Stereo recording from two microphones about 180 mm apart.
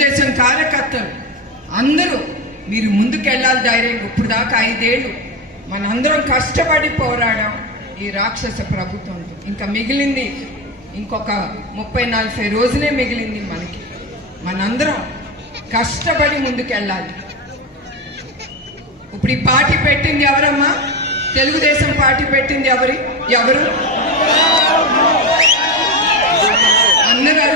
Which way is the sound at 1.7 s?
45° right (ahead or behind).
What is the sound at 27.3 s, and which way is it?
A man's voice, 50° right (ahead or behind).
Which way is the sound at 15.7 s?
50° right (ahead or behind).